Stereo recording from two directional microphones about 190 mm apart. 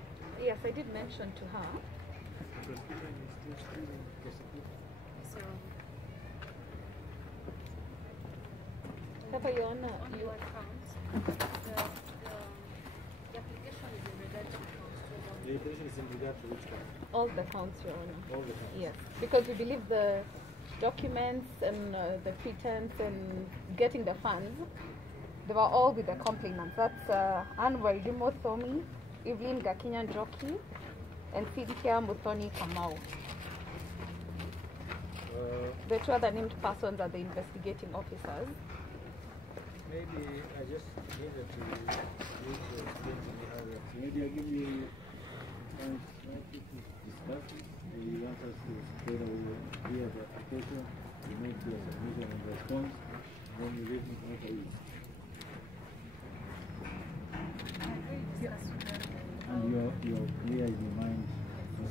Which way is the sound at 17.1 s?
35° right (ahead or behind).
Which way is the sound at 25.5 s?
20° right (ahead or behind).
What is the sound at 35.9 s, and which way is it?
Speech, centre (ahead or behind).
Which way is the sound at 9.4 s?
40° right (ahead or behind).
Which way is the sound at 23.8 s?
30° right (ahead or behind).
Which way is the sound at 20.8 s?
35° right (ahead or behind).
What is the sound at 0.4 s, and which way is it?
A woman's voice, 65° right (ahead or behind).